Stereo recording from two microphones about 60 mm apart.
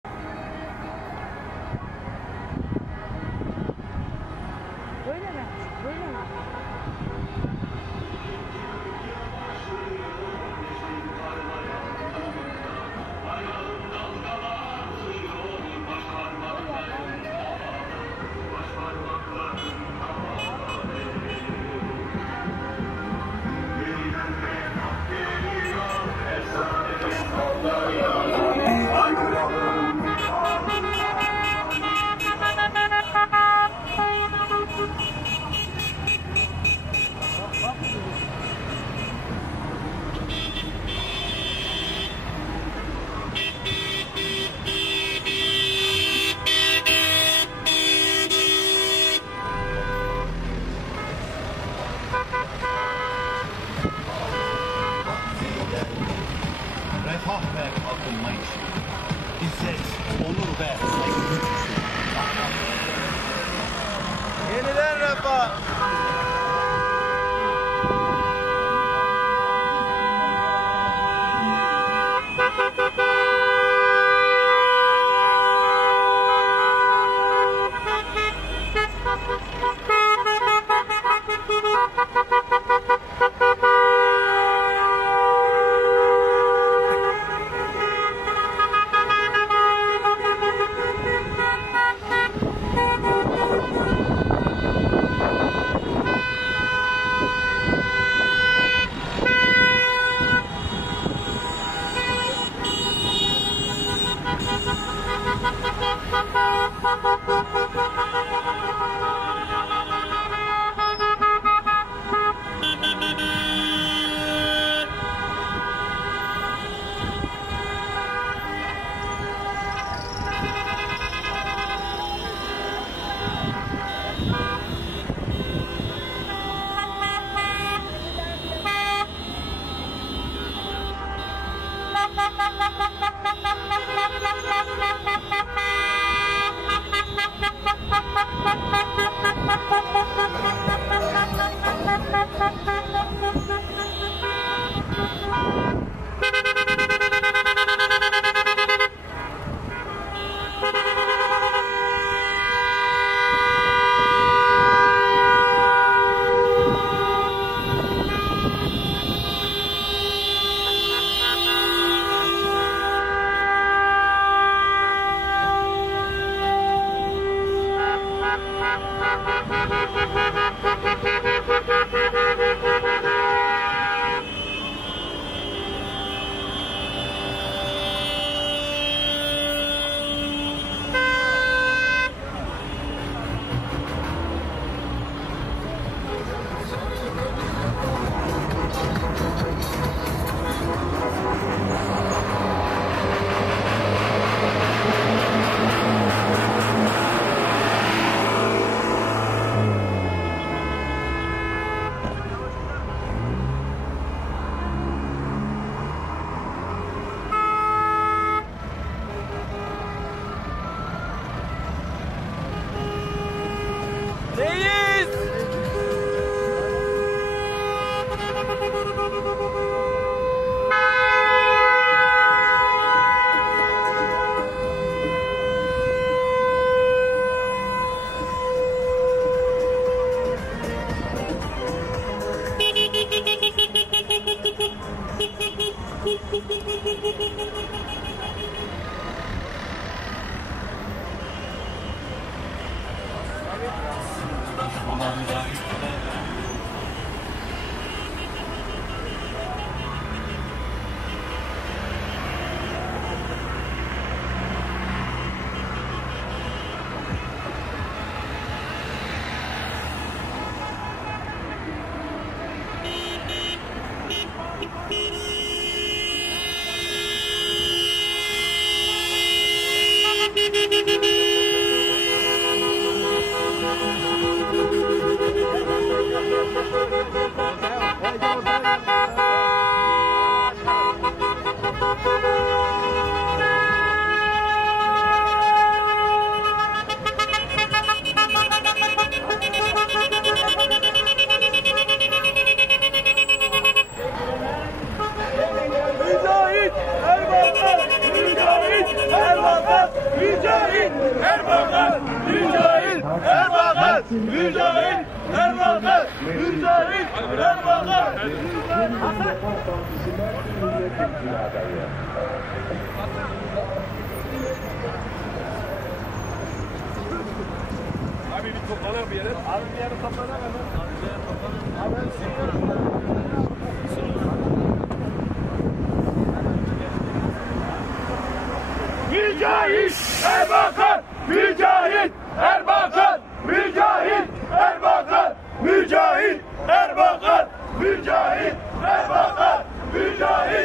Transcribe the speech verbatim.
Böyle mi? Böyle mi? Refah ver akılma için. İzzet, onur ver saygı için. Yeniden refah. Abi bir toplanalım bir yere. Abi bir yere toplanalım. Abi bir yere toplanalım. Abi ben siniyorum. Mücahit Erbakan! Mücahit Erbakan! Mücahit Erbakan! Mücahit Erbakan! Mücahit Erbakan! Mücahit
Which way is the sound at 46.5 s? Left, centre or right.
Left.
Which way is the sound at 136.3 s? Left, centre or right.
Centre.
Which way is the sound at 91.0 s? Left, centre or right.
Right.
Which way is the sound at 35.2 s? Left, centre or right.
Left.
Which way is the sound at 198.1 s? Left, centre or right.
Left.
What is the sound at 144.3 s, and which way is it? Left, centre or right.
Car, right.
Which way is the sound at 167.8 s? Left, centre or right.
Right.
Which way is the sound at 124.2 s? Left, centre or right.
Right.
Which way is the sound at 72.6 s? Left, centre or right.
Centre.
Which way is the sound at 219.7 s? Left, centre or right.
Centre.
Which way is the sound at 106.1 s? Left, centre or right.
Left.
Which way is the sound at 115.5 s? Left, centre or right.
Right.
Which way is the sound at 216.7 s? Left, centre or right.
Right.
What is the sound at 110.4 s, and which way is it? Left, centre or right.
Vehicle, centre.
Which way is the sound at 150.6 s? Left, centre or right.
Left.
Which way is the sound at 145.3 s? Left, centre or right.
Centre.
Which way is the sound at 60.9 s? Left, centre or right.
Centre.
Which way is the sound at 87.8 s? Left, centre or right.
Right.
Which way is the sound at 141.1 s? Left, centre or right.
Left.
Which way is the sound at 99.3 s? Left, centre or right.
Left.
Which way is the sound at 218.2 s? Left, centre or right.
Left.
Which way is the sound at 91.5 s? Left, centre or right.
Right.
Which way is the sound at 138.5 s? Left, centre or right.
Left.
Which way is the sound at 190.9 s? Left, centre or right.
Right.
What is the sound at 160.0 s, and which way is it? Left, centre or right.
Vehicle, centre.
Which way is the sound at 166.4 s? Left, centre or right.
Left.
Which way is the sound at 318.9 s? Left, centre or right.
Right.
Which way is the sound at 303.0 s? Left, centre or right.
Right.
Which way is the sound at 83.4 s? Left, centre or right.
Centre.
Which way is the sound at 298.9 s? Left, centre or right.
Left.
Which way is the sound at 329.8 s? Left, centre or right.
Right.